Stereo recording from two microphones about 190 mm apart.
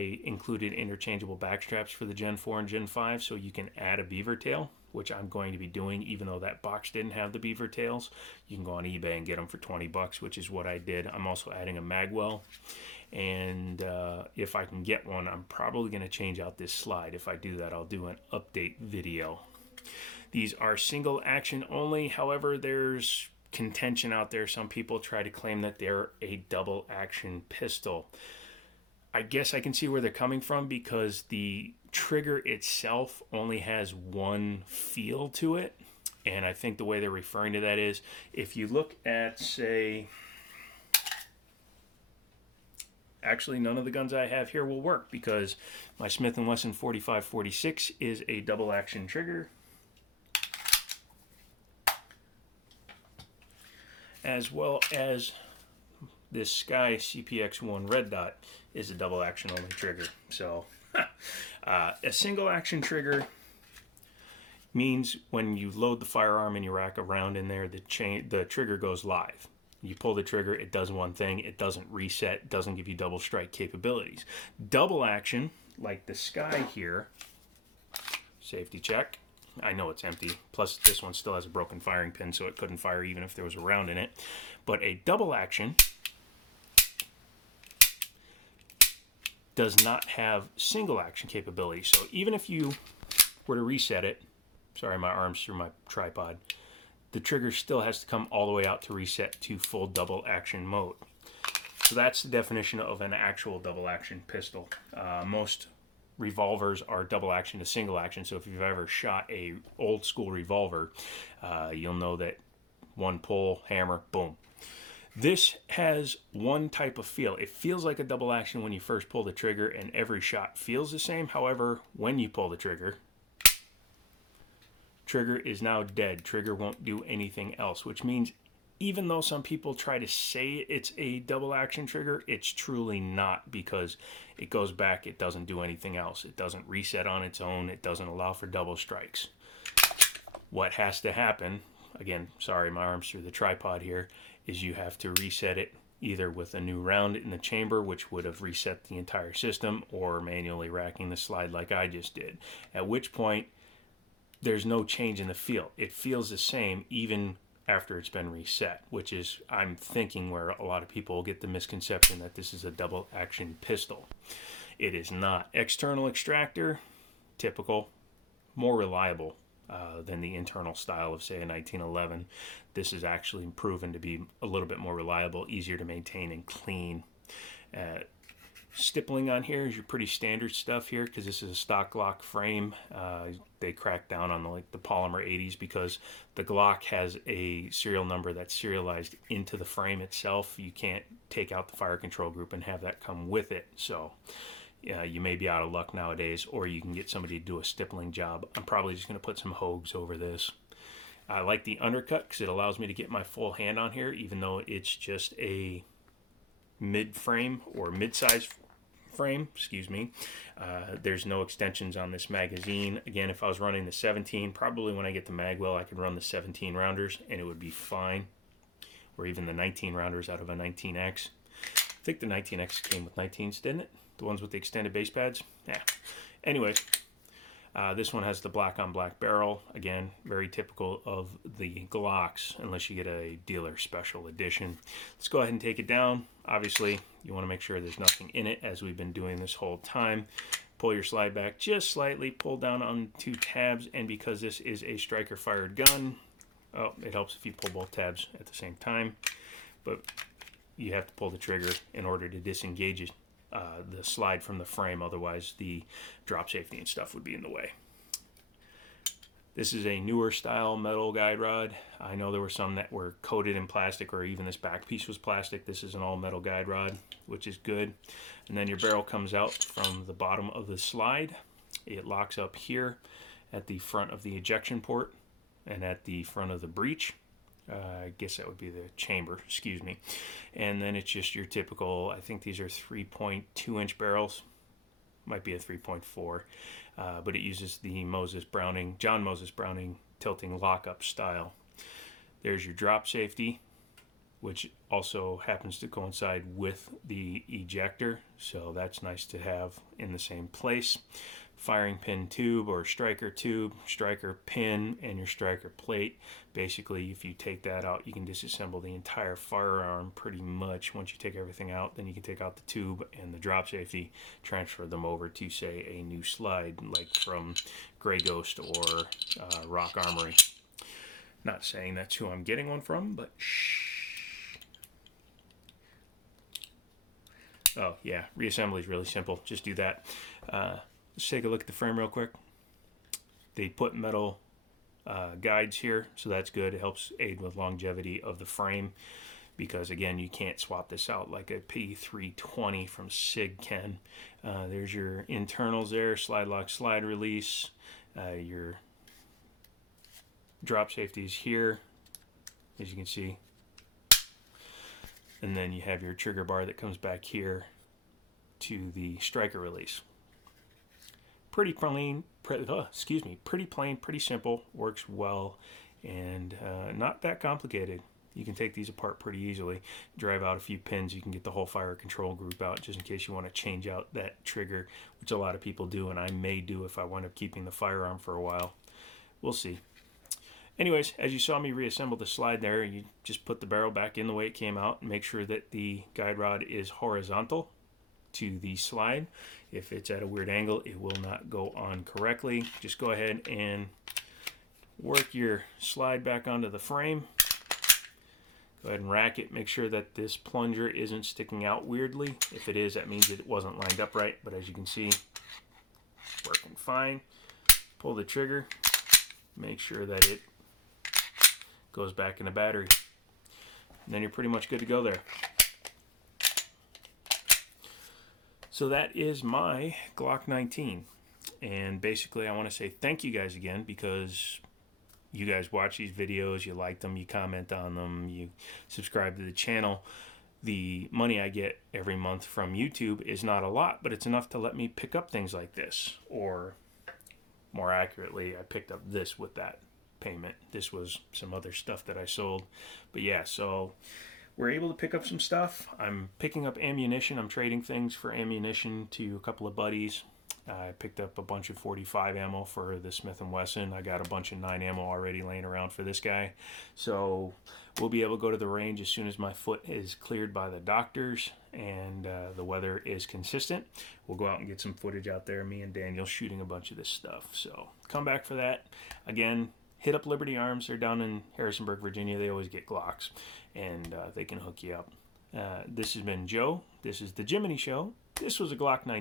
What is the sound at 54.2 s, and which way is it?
Speech, 40° left (ahead or behind).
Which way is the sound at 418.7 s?
25° left (ahead or behind).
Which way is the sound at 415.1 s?
20° left (ahead or behind).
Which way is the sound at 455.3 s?
35° left (ahead or behind).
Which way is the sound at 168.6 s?
35° left (ahead or behind).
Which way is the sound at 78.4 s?
30° left (ahead or behind).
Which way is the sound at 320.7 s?
40° left (ahead or behind).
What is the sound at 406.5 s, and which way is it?
Speech, 20° left (ahead or behind).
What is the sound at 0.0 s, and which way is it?
Speech, 35° left (ahead or behind).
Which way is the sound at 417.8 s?
25° left (ahead or behind).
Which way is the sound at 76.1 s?
60° left (ahead or behind).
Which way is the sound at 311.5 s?
35° left (ahead or behind).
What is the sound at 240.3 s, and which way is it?
Speech, 15° left (ahead or behind).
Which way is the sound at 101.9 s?
25° left (ahead or behind).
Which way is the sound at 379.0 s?
35° left (ahead or behind).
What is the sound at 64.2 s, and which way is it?
Speech, 40° left (ahead or behind).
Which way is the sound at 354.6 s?
30° left (ahead or behind).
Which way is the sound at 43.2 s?
60° left (ahead or behind).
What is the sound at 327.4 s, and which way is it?
Speech, 50° left (ahead or behind).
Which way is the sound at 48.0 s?
45° left (ahead or behind).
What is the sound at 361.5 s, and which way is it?
Speech, 35° left (ahead or behind).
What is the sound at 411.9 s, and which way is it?
Speech, 25° left (ahead or behind).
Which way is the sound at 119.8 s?
35° left (ahead or behind).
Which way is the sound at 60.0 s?
55° left (ahead or behind).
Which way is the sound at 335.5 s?
35° left (ahead or behind).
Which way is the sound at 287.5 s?
35° left (ahead or behind).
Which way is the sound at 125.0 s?
35° left (ahead or behind).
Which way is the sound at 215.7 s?
40° left (ahead or behind).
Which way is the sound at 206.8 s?
40° left (ahead or behind).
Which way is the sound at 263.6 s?
40° left (ahead or behind).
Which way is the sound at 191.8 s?
30° left (ahead or behind).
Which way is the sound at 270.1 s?
35° left (ahead or behind).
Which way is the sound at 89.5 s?
35° left (ahead or behind).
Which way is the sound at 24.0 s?
45° left (ahead or behind).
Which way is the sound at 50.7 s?
60° left (ahead or behind).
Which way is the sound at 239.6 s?
40° left (ahead or behind).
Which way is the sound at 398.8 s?
35° left (ahead or behind).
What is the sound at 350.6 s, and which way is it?
Speech, 30° left (ahead or behind).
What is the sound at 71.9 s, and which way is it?
Speech, 35° left (ahead or behind).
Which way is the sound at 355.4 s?
35° left (ahead or behind).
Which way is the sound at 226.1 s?
35° left (ahead or behind).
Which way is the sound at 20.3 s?
45° left (ahead or behind).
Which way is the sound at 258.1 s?
45° left (ahead or behind).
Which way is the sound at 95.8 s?
30° left (ahead or behind).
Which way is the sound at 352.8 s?
30° left (ahead or behind).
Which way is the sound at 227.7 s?
35° left (ahead or behind).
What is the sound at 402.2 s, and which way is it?
Speech, 10° left (ahead or behind).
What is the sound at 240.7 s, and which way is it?
Speech, 35° left (ahead or behind).